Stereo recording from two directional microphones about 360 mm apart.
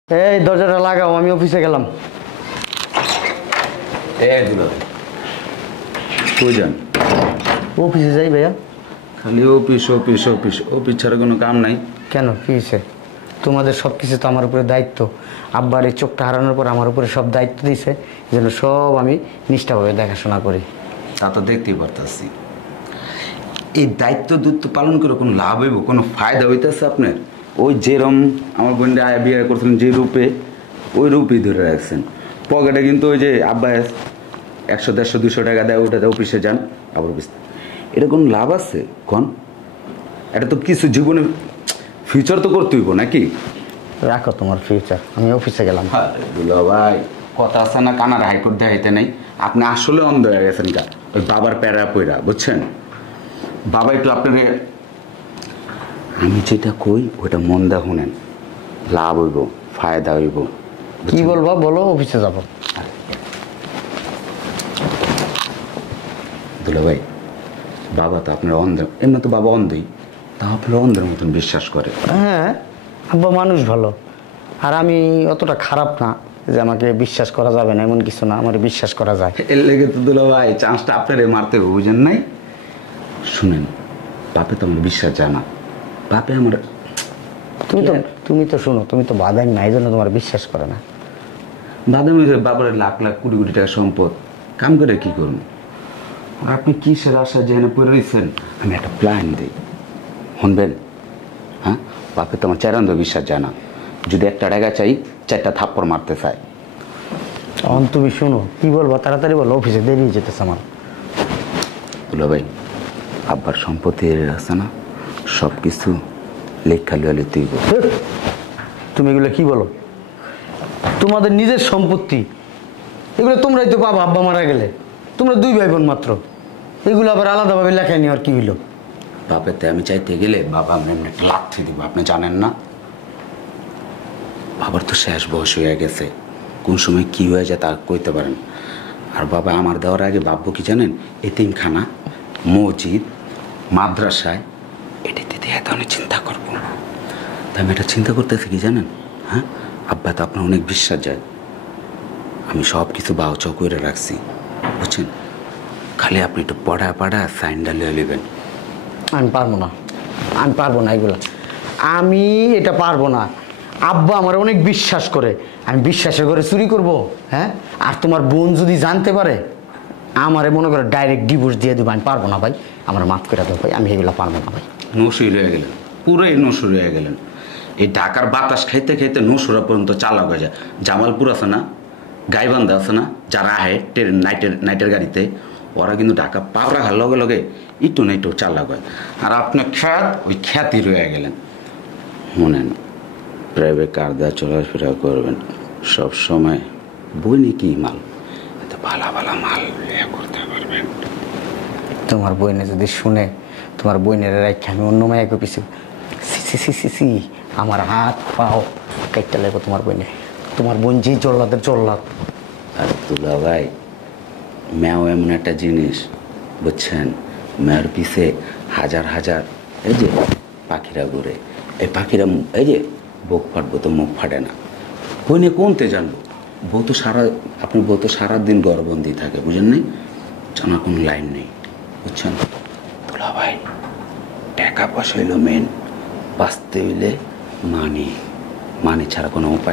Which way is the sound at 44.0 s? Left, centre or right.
Left.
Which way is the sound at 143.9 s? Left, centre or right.
Right.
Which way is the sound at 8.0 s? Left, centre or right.
Left.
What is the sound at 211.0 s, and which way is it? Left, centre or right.
Speech, left.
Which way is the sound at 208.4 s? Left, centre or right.
Left.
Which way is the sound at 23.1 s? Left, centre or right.
Right.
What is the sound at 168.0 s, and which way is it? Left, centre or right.
Speech, left.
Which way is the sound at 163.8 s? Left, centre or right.
Left.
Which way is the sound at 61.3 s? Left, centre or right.
Left.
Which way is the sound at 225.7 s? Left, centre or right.
Right.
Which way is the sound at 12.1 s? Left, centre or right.
Left.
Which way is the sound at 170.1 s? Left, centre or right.
Left.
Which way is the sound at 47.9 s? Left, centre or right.
Right.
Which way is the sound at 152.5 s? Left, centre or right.
Centre.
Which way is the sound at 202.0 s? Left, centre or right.
Left.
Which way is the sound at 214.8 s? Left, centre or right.
Right.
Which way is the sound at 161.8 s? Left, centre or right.
Left.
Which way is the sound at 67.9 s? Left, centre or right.
Right.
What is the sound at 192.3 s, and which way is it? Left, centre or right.
Speech, centre.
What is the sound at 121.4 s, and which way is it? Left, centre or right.
Speech, left.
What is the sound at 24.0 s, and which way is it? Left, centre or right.
A man's voice, right.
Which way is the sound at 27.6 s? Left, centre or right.
Centre.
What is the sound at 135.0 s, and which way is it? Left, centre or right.
Speech, centre.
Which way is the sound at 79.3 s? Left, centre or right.
Right.